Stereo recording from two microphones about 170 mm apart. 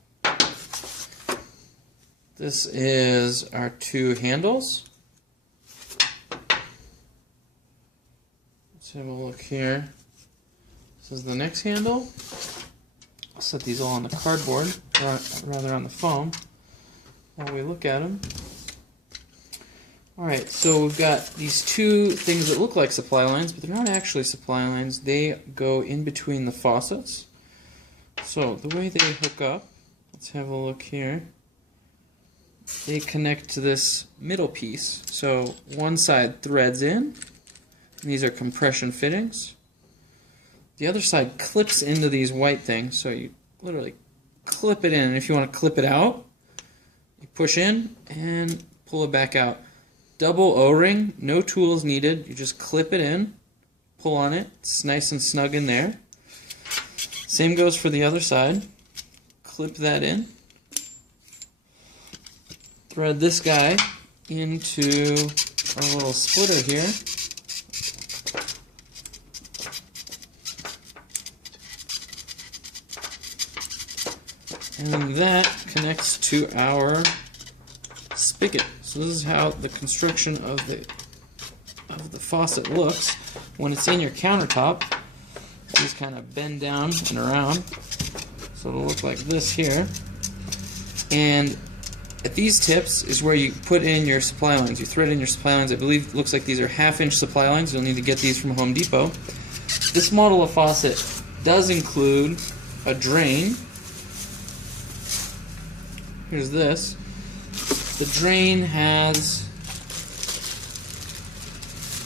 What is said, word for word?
This is our two handles. Let's have a look here. This is the next handle. I'll set these all on the cardboard, or rather on the foam, while we look at them. Alright, so we've got these two things that look like supply lines, but they're not actually supply lines. They go in between the faucets. So the way they hook up, let's have a look here. They connect to this middle piece. So one side threads in, and these are compression fittings. The other side clips into these white things, so you literally clip it in, and if you want to clip it out, you push in and pull it back out. Double O-ring, no tools needed. You just clip it in, pull on it, it's nice and snug in there. Same goes for the other side. Clip that in. Thread this guy into our little splitter here. And that connects to our spigot. So this is how the construction of the of the faucet looks when it's in your countertop. These kind of bend down and around, so it'll look like this here. And at these tips is where you put in your supply lines. You thread in your supply lines. I believe it looks like these are half-inch supply lines. You'll need to get these from Home Depot. This model of faucet does include a drain. Here's this. The drain has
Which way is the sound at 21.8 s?
60° right (ahead or behind).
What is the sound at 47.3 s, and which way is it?
Speech, 60° right (ahead or behind).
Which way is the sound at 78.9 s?
50° right (ahead or behind).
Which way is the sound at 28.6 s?
55° right (ahead or behind).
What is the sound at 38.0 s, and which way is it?
Speech, 55° right (ahead or behind).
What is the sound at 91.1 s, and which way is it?
Speech, 50° right (ahead or behind).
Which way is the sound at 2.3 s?
60° right (ahead or behind).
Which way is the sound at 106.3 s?
55° right (ahead or behind).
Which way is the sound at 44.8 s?
50° right (ahead or behind).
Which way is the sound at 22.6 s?
60° right (ahead or behind).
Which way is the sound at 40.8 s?
55° right (ahead or behind).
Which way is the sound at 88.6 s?
50° right (ahead or behind).